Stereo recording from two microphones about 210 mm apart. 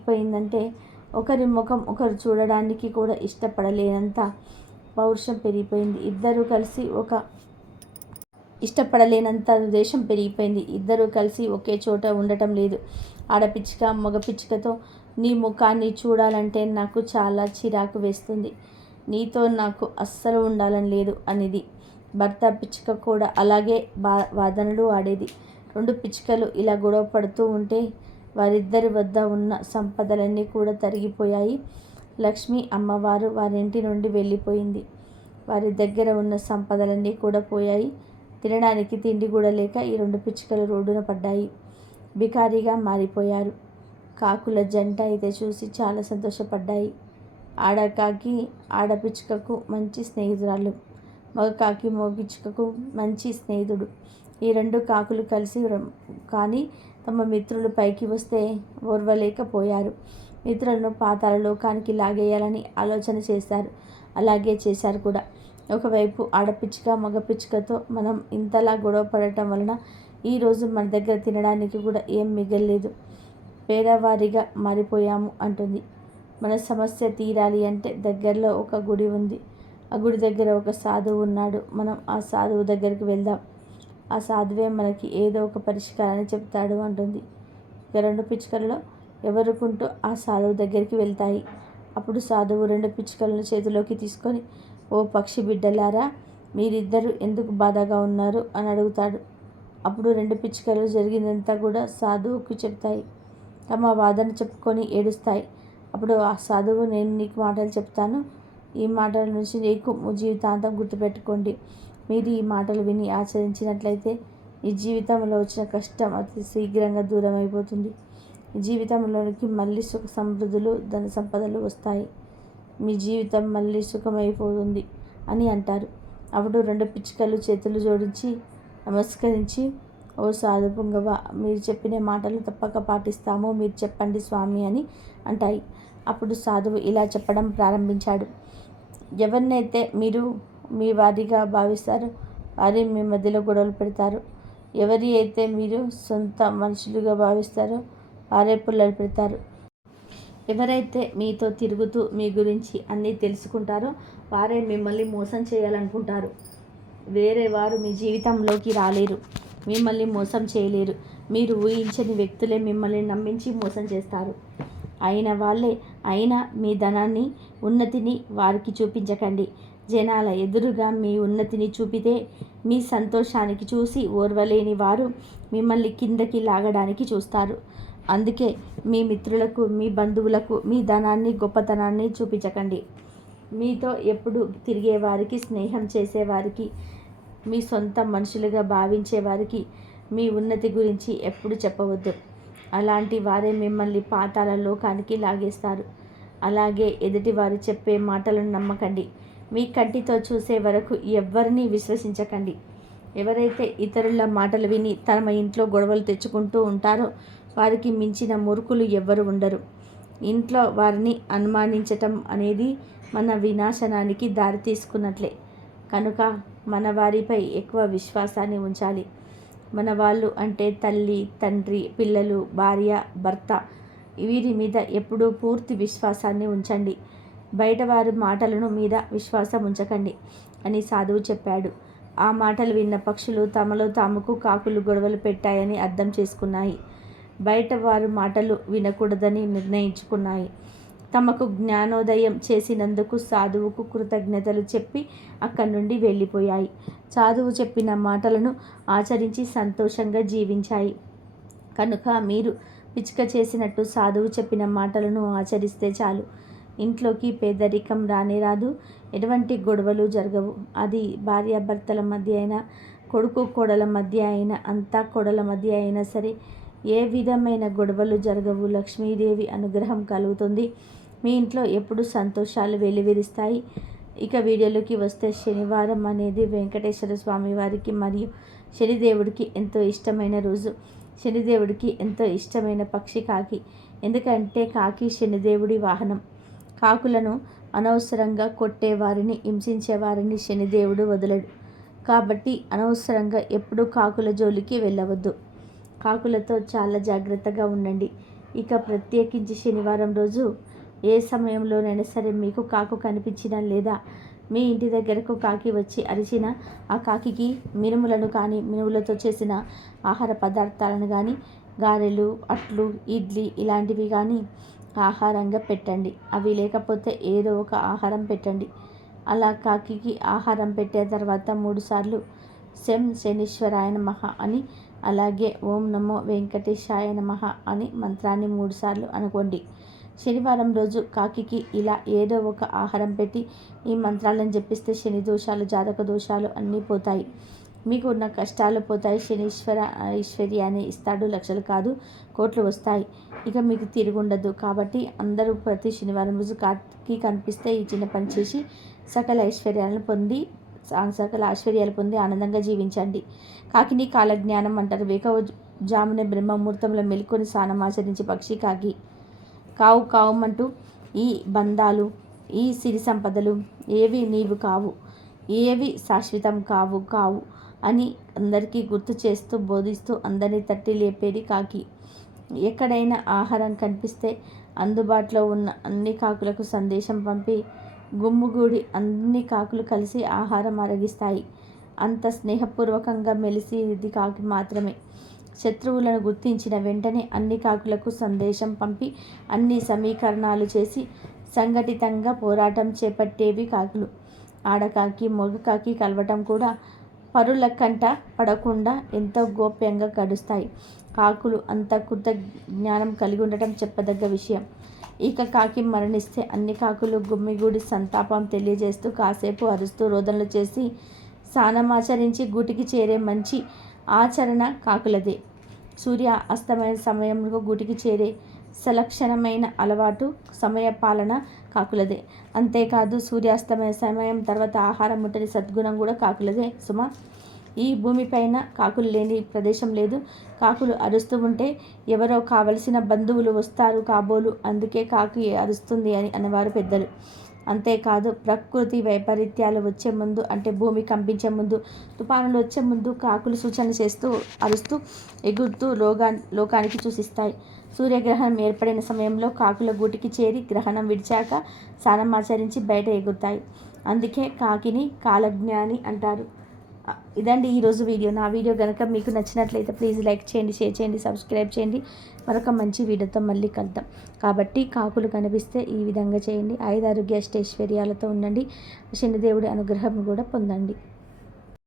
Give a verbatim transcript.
పోయిందంటే ఒకరి ముఖం ఒకరు చూడడానికి కూడా ఇష్టపడలేనంత పౌరుషం పెరిగిపోయింది. ఇద్దరు కలిసి ఒక ఇష్టపడలేనంత ద్వేషం పెరిగిపోయింది. ఇద్దరు కలిసి ఒకే చోట ఉండటం లేదు. ఆడపిచ్చుక మగ పిచ్చుకతో నీ ముఖాన్ని చూడాలంటే నాకు చాలా చిరాకు వేస్తుంది. నీతో నాకు అస్సలు ఉండాలని లేదు అనేది. భర్త పిచ్చుక కూడా అలాగే బా వాదనలు ఆడేది. రెండు పిచ్చుకలు ఇలా గొడవ పడుతూ ఉంటే వారిద్దరి వద్ద ఉన్న సంపదలన్నీ కూడా తరిగిపోయాయి. లక్ష్మి అమ్మవారు వారింటి నుండి వెళ్ళిపోయింది. వారి దగ్గర ఉన్న సంపదలన్నీ కూడా పోయాయి. తినడానికి తిండి కూడా లేక ఈ రెండు పిచ్చుకలు రోడ్డున పడ్డాయి. బికారిగా మారిపోయారు. కాకుల జంట అయితే చూసి చాలా సంతోషపడ్డాయి. ఆడకాకి ఆడపిచ్చుకకు మంచి స్నేహితురాలు, మగ కాకి మోగిచ్చుకకు మంచి స్నేహితుడు. ఈ రెండు కాకులు కలిసి కానీ తమ మిత్రులు పైకి వస్తే ఓర్వలేకపోయారు. మిత్రులను పాతాళ లోకానికి లాగేయాలని ఆలోచన చేశారు. అలాగే చేశారు కూడా. ఒకవైపు ఆడపిచ్చుక మగ పిచ్చుకతో మనం ఇంతలా గొడవ పడటం వలన ఈరోజు మన దగ్గర తినడానికి కూడా ఏం మిగల్లేదు. పేదవారిగా మారిపోయాము అంటుంది. మన సమస్య తీరాలి అంటే దగ్గరలో ఒక గుడి ఉంది. ఆ గుడి దగ్గర ఒక సాధువు ఉన్నాడు. మనం ఆ సాధువు దగ్గరికి వెళ్దాం. ఆ సాధువే మనకి ఏదో ఒక పరిష్కారాన్ని చెప్తాడు అంటుంది. ఇక రెండు పిచ్చుకలలో ఎవరుకుంటూ ఆ సాధువు దగ్గరికి వెళ్తాయి. అప్పుడు సాధువు రెండు పిచ్చుకలను చేతిలోకి తీసుకొని, ఓ పక్షి బిడ్డలారా, మీరిద్దరూ ఎందుకు బాధగా ఉన్నారు అని అడుగుతాడు. అప్పుడు రెండు పిచ్చుకలు జరిగిందంతా కూడా సాధువుకి చెప్తాయి. తమ వాదన చెప్పుకొని ఏడుస్తాయి. అప్పుడు ఆ సాధువు, నేను నీకు మాటలు చెప్తాను. ఈ మాటల నుంచి నీకు జీవితాంతం గుర్తుపెట్టుకోండి. మీరు ఈ మాటలు విని ఆచరించినట్లయితే ఈ జీవితంలో వచ్చిన కష్టం అతి శీఘ్రంగా దూరం అయిపోతుంది. ఈ జీవితంలోనికి మళ్ళీ సుఖ సమృద్ధులు ధన సంపదలు వస్తాయి. మీ జీవితం మళ్ళీ సుఖమైపోతుంది అని అంటారు. అప్పుడు రెండు పిచ్చుకలు చేతులు జోడించి నమస్కరించి, ఓ సాధు పుంగవ, మీరు చెప్పిన మాటలు తప్పక పాటిస్తాము, మీరు చెప్పండి స్వామి అని అంటాయి. అప్పుడు సాధువు ఇలా చెప్పడం ప్రారంభించాడు. ఎవరినైతే మీరు మీ వారిగా భావిస్తారో వారి మీ మధ్యలో గొడవలు పెడతారు. ఎవరి అయితే మీరు సొంత మనుషులుగా భావిస్తారో వారే పుల్లలు పెడతారు. ఎవరైతే మీతో తిరుగుతూ మీ గురించి అన్నీ తెలుసుకుంటారో వారే మిమ్మల్ని మోసం చేయాలనుకుంటారు. వేరే వారు మీ జీవితంలోకి రాలేరు, మిమ్మల్ని మోసం చేయలేరు. మీరు ఊహించని వ్యక్తులే మిమ్మల్ని నమ్మించి మోసం చేస్తారు. అయిన వాళ్ళే అయినా మీ ధనాన్ని ఉన్నతిని వారికి చూపించకండి. జనాల ఎదురుగా మీ ఉన్నతిని చూపితే మీ సంతోషానికి చూసి ఓర్వలేని వారు మిమ్మల్ని కిందకి లాగడానికి చూస్తారు. అందుకే మీ మిత్రులకు మీ బంధువులకు మీ ధనాన్ని గొప్పతనాన్ని చూపించకండి. మీతో ఎప్పుడు తిరిగే వారికి, స్నేహం చేసేవారికి, మీ సొంత మనుషులుగా భావించే వారికి మీ ఉన్నతి గురించి ఎప్పుడు చెప్పవద్దు. అలాంటి వారే మిమ్మల్ని పాతాళ లోకానికి లాగేస్తారు. అలాగే ఎదుటి వారు చెప్పే మాటలను నమ్మకండి. మీ కంటితో చూసే వరకు ఎవరిని విశ్వసించకండి. ఎవరైతే ఇతరుల మాటలు విని తమ ఇంట్లో గొడవలు తెచ్చుకుంటూ ఉంటారో వారికి మించిన మూర్ఖులు ఎవ్వరు ఉండరు. ఇంట్లో వారిని అనుమానించటం అనేది మన వినాశనానికి దారి తీసుకున్నట్లే. కనుక మన వారిపై ఎక్కువ విశ్వాసాన్ని ఉంచాలి. మన వాళ్ళు అంటే తల్లి, తండ్రి, పిల్లలు, భార్య, భర్త, వీరి మీద ఎప్పుడూ పూర్తి విశ్వాసాన్ని ఉంచండి. బయట వారి మాటలను మీద విశ్వాసం ఉంచకండి అని సాధువు చెప్పాడు. ఆ మాటలు విన్న పక్షులు తమలో తాముకు కాకులు గొడవలు పెట్టాయని అర్థం చేసుకున్నాయి. బయట వారి మాటలు వినకూడదని నిర్ణయించుకున్నాయి. తమకు జ్ఞానోదయం చేసినందుకు సాధువుకు కృతజ్ఞతలు చెప్పి అక్కడి నుండి వెళ్ళిపోయాయి. సాధువు చెప్పిన మాటలను ఆచరించి సంతోషంగా జీవించాయి. కనుక మీరు పిచ్చుక చేసినట్టు సాధువు చెప్పిన మాటలను ఆచరిస్తే చాలు. ఇంట్లోకి పేదరికం రానే రాదు, ఎటువంటి గొడవలు జరగవు. అది భార్యాభర్తల మధ్య అయినా, కొడుకు కోడల మధ్య అయినా, అంతా కోడల మధ్య అయినా సరే ఏ విధమైన గొడవలు జరగవు. లక్ష్మీదేవి అనుగ్రహం కలుగుతుంది. మీ ఇంట్లో ఎప్పుడు సంతోషాలు వెలువరిస్తాయి. ఇక వీడియోలోకి వస్తే, శనివారం అనేది వెంకటేశ్వర స్వామి వారికి మరియు శనిదేవుడికి ఎంతో ఇష్టమైన రోజు. శనిదేవుడికి ఎంతో ఇష్టమైన పక్షి కాకి. ఎందుకంటే కాకి శనిదేవుడి వాహనం. కాకులను అనవసరంగా కొట్టేవారిని, హింసించేవారిని శనిదేవుడు వదలడు. కాబట్టి అనవసరంగా ఎప్పుడూ కాకుల జోలికి వెళ్ళవద్దు. కాకులతో చాలా జాగ్రత్తగా ఉండండి. ఇక ప్రత్యేకించి శనివారం రోజు ఏ సమయంలోనైనా సరే మీకు కాకు కనిపించినా లేదా మీ ఇంటి దగ్గరకు కాకి వచ్చి అరిచిన, ఆ కాకికి మినుములను కానీ, మినుములతో చేసిన ఆహార పదార్థాలను కానీ, గారెలు, అట్లు, ఇడ్లీ ఇలాంటివి కానీ ఆహారంగా పెట్టండి. అవి లేకపోతే ఏదో ఒక ఆహారం పెట్టండి. అలా కాకికి ఆహారం పెట్టే తర్వాత మూడు సార్లు శం శనీశ్వరాయ నమః అని, అలాగే ఓం నమో వెంకటేశాయ నమః అని మంత్రాన్ని మూడు సార్లు అనుకోండి. శనివారం రోజు కాకికి ఇలా ఏదో ఒక ఆహారం పెట్టి ఈ మంత్రాలను జపిస్తే శని దోషాలు, జాతక దోషాలు అన్నీ పోతాయి. మీకు ఉన్న కష్టాలు పోతాయి. శనీశ్వర ఐశ్వర్యాన్ని ఇస్తాడు. లక్షలు కాదు కోట్లు వస్తాయి. ఇక మీకు తిరుగుండదు. కాబట్టి అందరూ ప్రతి శనివారం రోజు కాకి కనిపిస్తే ఈ చిన్న పని చేసి సకల ఐశ్వర్యాలను పొంది సకల ఐశ్వర్యాలు పొంది ఆనందంగా జీవించండి. కాకిని కాలజ్ఞానం అంటారు. వేకువజామునే బ్రహ్మముహూర్తంలో మెలుకొని స్నానం ఆచరించే పక్షి కాకి. కావు కావుమంటూ ఈ బంధాలు, ఈ సిరి సంపదలు ఏవి నీవు కావు, ఏవి శాశ్వతం కావు కావు అని అందరికీ గుర్తు చేస్తూ బోధిస్తూ అందరినీ తట్టి లేపేది కాకి. ఎక్కడైనా ఆహారం కనిపిస్తే అందుబాటులో ఉన్న అన్ని కాకులకు సందేశం పంపి గుమ్ముగూడి అన్ని కాకులు కలిసి ఆహారం అరగిస్తాయి. అంత స్నేహపూర్వకంగా మెలిసేది కాకి మాత్రమే. శత్రువులను గుర్తించిన వెంటనే అన్ని కాకులకు సందేశం పంపి అన్ని సమీకరణాలు చేసి సంఘటితంగా పోరాటం చేపట్టేవి కాకులు. ఆడకాకి మగకాకి కలవటం కూడా పరుల కంట పడకుండా ఎంతో గోప్యంగా గడుస్తాయి. కాకులు అంత కృత జ్ఞానం కలిగి ఉండటం చెప్పదగ్గ విషయం. ఇక కాకి మరణిస్తే అన్ని కాకులు గుమ్మిగూడి సంతాపం తెలియజేస్తూ కాసేపు అరుస్తూ రోదనలు చేసి స్నానమాచరించి గూటికి చేరే మంచి ఆచరణ కాకులదే. సూర్య అస్తమయ సమయంలో గూటికి చేరే సలక్షణమైన అలవాటు, సమయ పాలన కాకులదే. అంతేకాదు సూర్యాస్తమయ సమయం తర్వాత ఆహారం ముట్టని సద్గుణం కూడా కాకులదే సుమ. ఈ భూమిపైన కాకులు లేని ప్రదేశం లేదు. కాకులు అరుస్తూ ఉంటే ఎవరో కావలసిన బంధువులు వస్తారు కాబోలు, అందుకే కాకి అరుస్తుంది అని అనేవారు పెద్దలు. అంతేకాదు ప్రకృతి వైపరీత్యాలు వచ్చే ముందు, అంటే భూమి కంపించే ముందు, తుఫానులు వచ్చే ముందు కాకులు సూచనలు చేస్తూ అరుస్తూ ఎగురుతూ లోగా లోకానికి సూచిస్తాయి. సూర్యగ్రహణం ఏర్పడిన సమయంలో కాకుల గూటికి చేరి గ్రహణం విడిచాక స్నానమాచరించి బయట ఎగురుతాయి. అందుకే కాకిని కాలజ్ఞాని అంటారు. ఇదండి ఈరోజు వీడియో. నా వీడియో కనుక మీకు నచ్చినట్లయితే ప్లీజ్ లైక్ చేయండి, షేర్ చేయండి, సబ్స్క్రైబ్ చేయండి. మరొక మంచి వీడియోతో మళ్ళీ కలుద్దాం. కాబట్టి కాకులు కనిపిస్తే ఈ విధంగా చేయండి. ఆయురారోగ్య అష్టైశ్వర్యాలతో ఉండండి. శనిదేవుడి అనుగ్రహం కూడా పొందండి.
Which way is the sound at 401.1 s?
25° right (ahead or behind).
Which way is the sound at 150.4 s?
30° right (ahead or behind).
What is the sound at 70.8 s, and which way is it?
A woman's voice, 25° right (ahead or behind).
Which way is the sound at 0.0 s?
25° right (ahead or behind).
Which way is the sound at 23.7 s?
25° right (ahead or behind).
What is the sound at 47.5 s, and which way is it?
A woman's voice, 25° right (ahead or behind).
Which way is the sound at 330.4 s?
25° right (ahead or behind).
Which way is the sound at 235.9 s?
25° right (ahead or behind).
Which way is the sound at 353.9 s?
25° right (ahead or behind).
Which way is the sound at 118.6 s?
25° right (ahead or behind).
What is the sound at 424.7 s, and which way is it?
A woman's voice, 25° right (ahead or behind).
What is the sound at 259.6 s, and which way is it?
A woman's voice, 25° right (ahead or behind).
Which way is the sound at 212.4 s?
25° right (ahead or behind).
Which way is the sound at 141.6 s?
25° right (ahead or behind).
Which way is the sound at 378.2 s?
25° right (ahead or behind).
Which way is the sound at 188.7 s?
25° right (ahead or behind).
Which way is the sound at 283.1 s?
25° right (ahead or behind).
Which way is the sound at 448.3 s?
25° right (ahead or behind).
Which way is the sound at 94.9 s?
25° right (ahead or behind).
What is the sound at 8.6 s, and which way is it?
A woman's voice, 25° right (ahead or behind).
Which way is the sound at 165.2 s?
25° right (ahead or behind).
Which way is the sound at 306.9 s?
25° right (ahead or behind).